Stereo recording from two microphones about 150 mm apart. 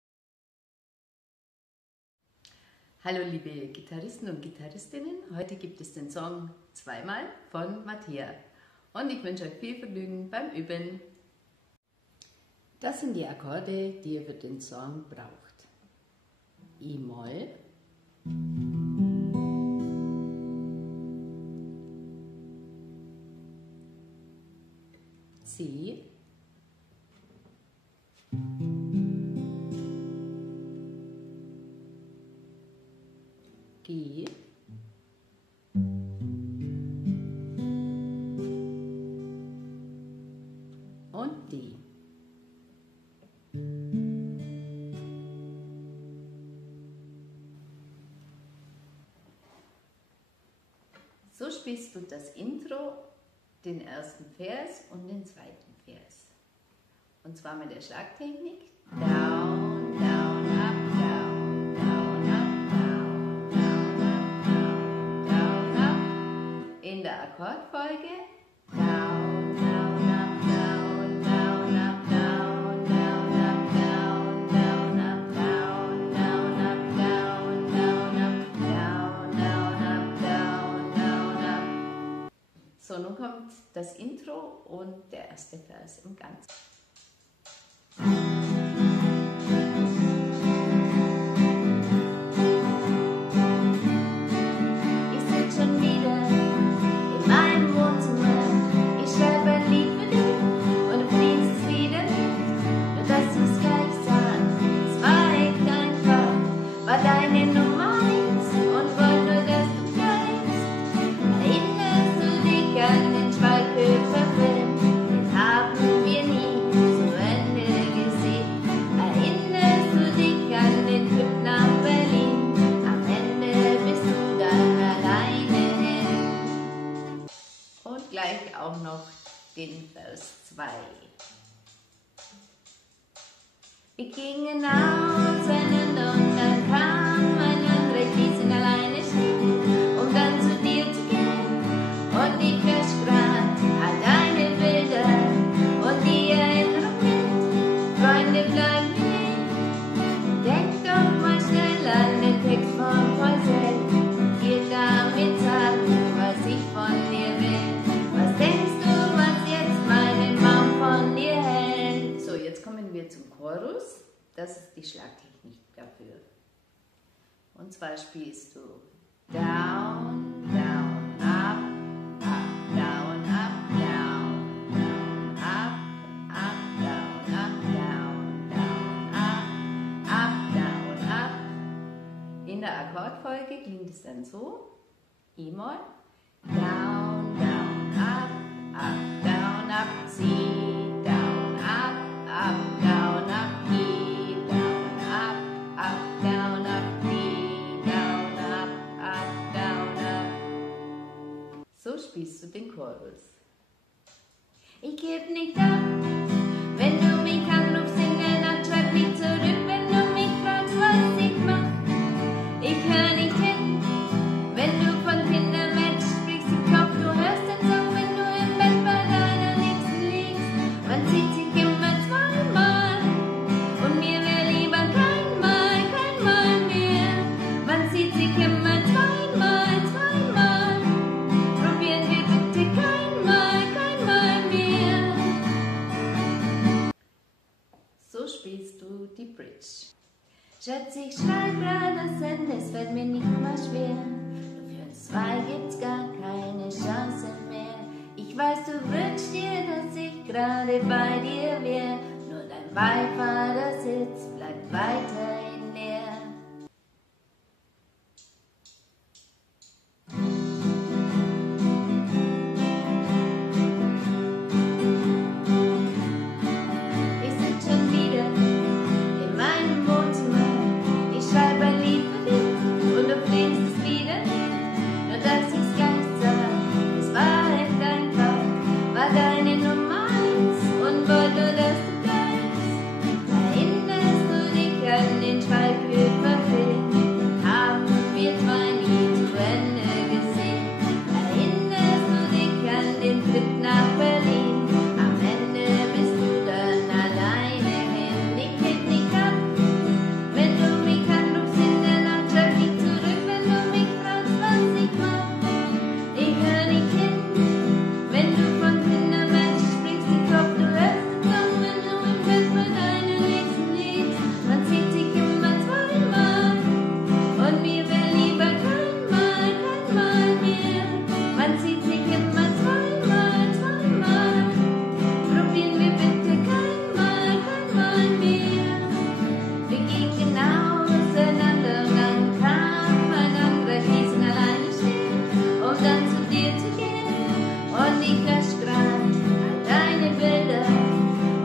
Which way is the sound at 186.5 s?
5° right (ahead or behind).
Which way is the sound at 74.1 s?
20° right (ahead or behind).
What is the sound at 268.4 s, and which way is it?
Music, 10° right (ahead or behind).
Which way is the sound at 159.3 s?
5° right (ahead or behind).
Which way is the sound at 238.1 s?
Centre (ahead or behind).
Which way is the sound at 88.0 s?
10° right (ahead or behind).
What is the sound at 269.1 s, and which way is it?
Music, centre (ahead or behind).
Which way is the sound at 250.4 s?
Centre (ahead or behind).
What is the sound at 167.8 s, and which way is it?
Speech, centre (ahead or behind).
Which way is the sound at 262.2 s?
5° right (ahead or behind).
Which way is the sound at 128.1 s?
Centre (ahead or behind).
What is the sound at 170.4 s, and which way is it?
Music, centre (ahead or behind).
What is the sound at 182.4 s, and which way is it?
A woman's voice, centre (ahead or behind).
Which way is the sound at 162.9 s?
Centre (ahead or behind).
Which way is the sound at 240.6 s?
Centre (ahead or behind).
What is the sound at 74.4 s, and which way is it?
Music, 5° right (ahead or behind).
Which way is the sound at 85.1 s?
Centre (ahead or behind).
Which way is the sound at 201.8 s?
Centre (ahead or behind).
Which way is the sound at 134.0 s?
Centre (ahead or behind).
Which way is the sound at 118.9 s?
Centre (ahead or behind).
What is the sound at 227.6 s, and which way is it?
Music, centre (ahead or behind).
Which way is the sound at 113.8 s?
Centre (ahead or behind).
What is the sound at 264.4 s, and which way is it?
Music, 10° right (ahead or behind).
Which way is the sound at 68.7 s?
5° right (ahead or behind).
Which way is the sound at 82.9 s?
Centre (ahead or behind).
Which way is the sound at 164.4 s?
Centre (ahead or behind).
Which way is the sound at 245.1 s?
Centre (ahead or behind).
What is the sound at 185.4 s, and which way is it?
A woman's voice, centre (ahead or behind).